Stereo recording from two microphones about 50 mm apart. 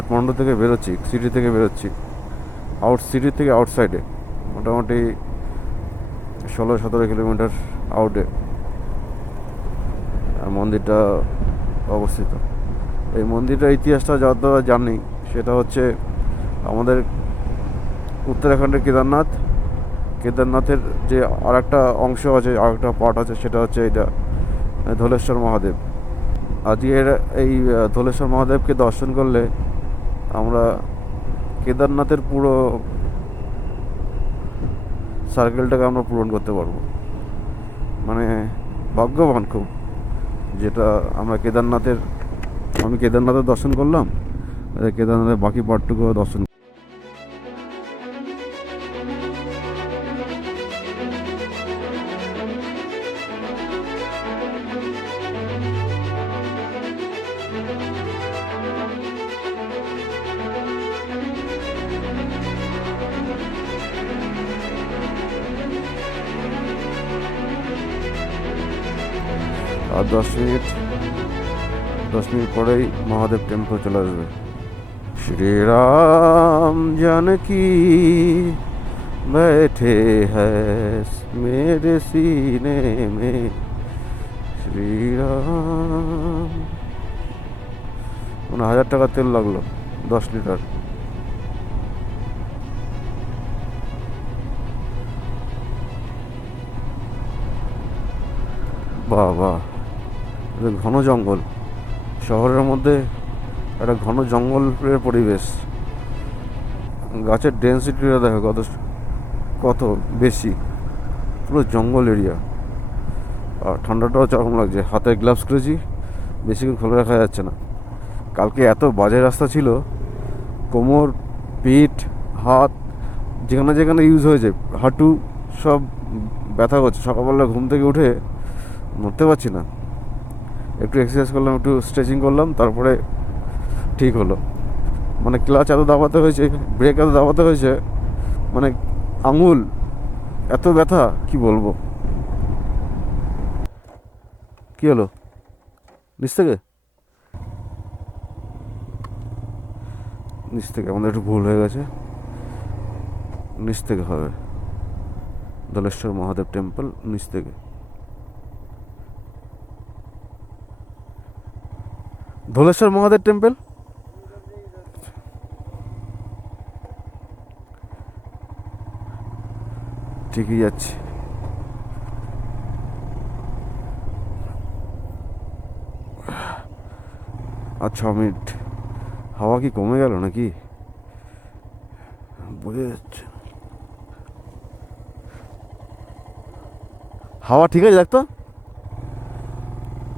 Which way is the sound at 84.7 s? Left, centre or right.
Left.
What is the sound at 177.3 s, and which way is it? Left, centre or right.
Vehicle, left.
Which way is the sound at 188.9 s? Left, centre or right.
Left.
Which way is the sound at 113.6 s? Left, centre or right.
Left.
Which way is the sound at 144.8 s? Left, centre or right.
Left.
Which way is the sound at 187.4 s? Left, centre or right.
Centre.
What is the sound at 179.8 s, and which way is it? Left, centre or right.
Speech, left.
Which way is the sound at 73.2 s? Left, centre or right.
Centre.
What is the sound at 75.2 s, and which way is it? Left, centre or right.
Speech, left.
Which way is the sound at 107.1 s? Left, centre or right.
Left.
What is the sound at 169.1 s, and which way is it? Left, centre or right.
Vehicle, left.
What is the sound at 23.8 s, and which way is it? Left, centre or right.
Speech, left.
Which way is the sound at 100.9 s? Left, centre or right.
Left.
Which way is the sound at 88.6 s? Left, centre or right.
Left.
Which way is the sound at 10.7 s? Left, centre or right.
Left.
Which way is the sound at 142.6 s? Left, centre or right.
Left.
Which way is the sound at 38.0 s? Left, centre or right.
Left.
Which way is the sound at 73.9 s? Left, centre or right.
Left.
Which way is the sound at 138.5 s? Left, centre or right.
Left.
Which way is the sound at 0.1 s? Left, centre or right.
Left.